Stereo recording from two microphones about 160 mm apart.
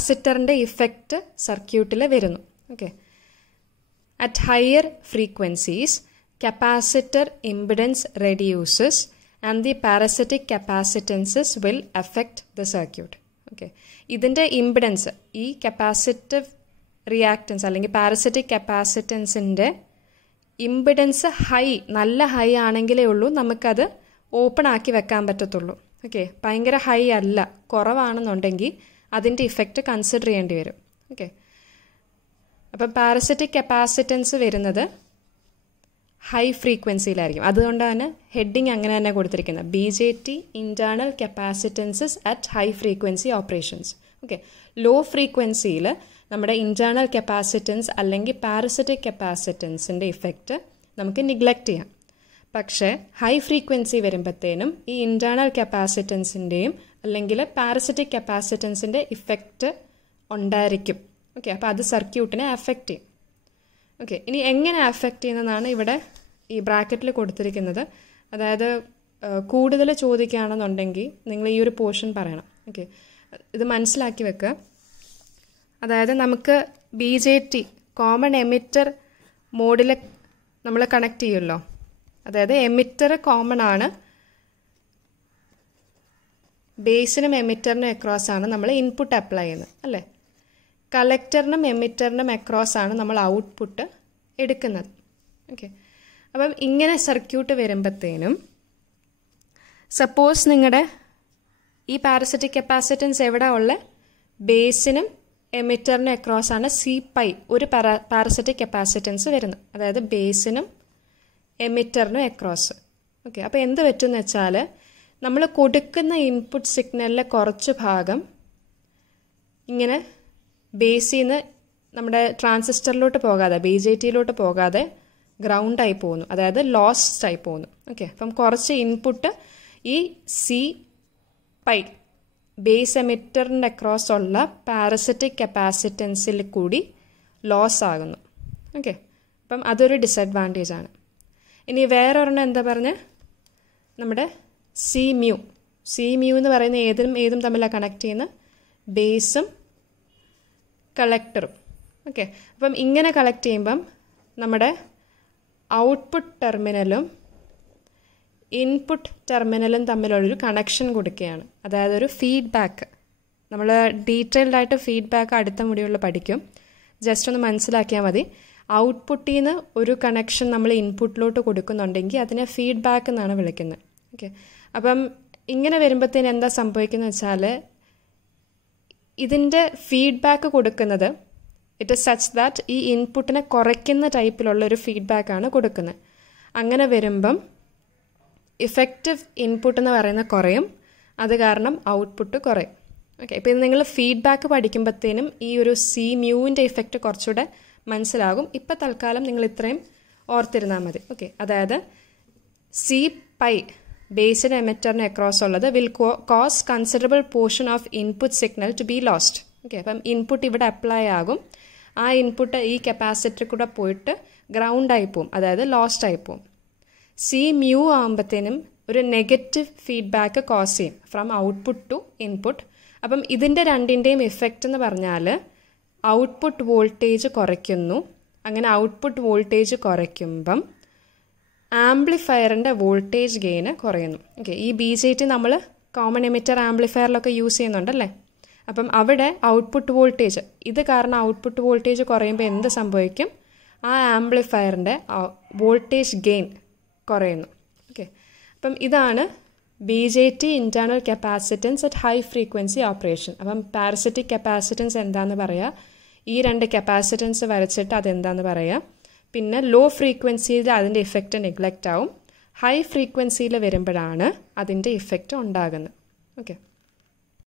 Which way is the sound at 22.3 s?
55° left (ahead or behind).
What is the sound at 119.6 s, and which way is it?
A woman's voice, 50° left (ahead or behind).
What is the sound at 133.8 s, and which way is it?
A woman's voice, 50° left (ahead or behind).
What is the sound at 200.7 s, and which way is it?
A woman's voice, 50° left (ahead or behind).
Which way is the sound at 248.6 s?
50° left (ahead or behind).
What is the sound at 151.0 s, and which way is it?
A woman's voice, 50° left (ahead or behind).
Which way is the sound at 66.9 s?
50° left (ahead or behind).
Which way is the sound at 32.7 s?
50° left (ahead or behind).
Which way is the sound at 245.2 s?
50° left (ahead or behind).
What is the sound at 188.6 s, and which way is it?
A woman's voice, 50° left (ahead or behind).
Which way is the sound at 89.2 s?
50° left (ahead or behind).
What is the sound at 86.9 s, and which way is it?
A woman's voice, 50° left (ahead or behind).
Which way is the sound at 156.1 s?
50° left (ahead or behind).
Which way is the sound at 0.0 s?
50° left (ahead or behind).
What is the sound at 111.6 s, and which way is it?
A woman's voice, 50° left (ahead or behind).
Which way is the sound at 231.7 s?
55° left (ahead or behind).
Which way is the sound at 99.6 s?
90° left.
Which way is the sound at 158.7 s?
50° left (ahead or behind).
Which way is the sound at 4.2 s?
50° left (ahead or behind).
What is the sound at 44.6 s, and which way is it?
Speech, 40° left (ahead or behind).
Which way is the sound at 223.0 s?
50° left (ahead or behind).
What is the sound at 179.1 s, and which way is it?
A woman's voice, 50° left (ahead or behind).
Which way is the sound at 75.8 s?
60° left (ahead or behind).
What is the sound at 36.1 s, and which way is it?
A woman's voice, 50° left (ahead or behind).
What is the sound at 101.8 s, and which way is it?
A woman's voice, 70° left (ahead or behind).